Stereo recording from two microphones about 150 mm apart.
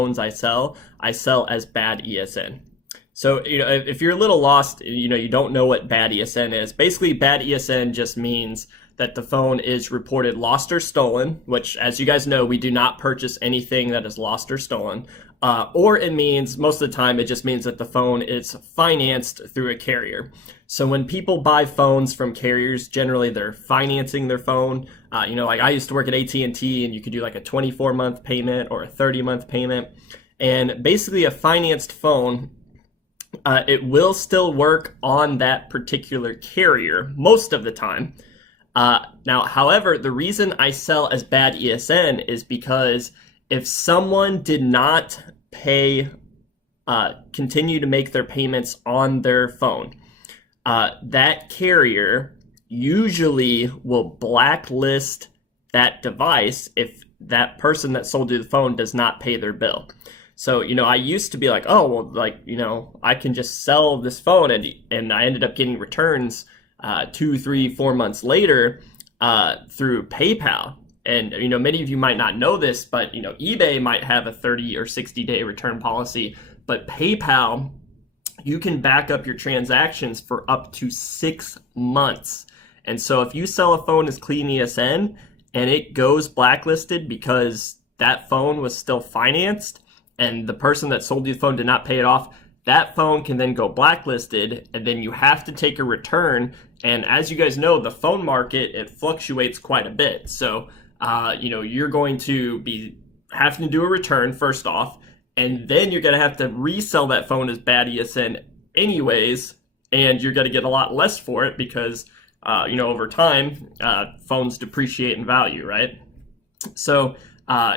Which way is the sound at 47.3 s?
20° left (ahead or behind).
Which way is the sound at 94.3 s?
20° left (ahead or behind).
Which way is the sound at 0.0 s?
15° left (ahead or behind).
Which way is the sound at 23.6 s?
15° left (ahead or behind).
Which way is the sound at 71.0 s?
15° left (ahead or behind).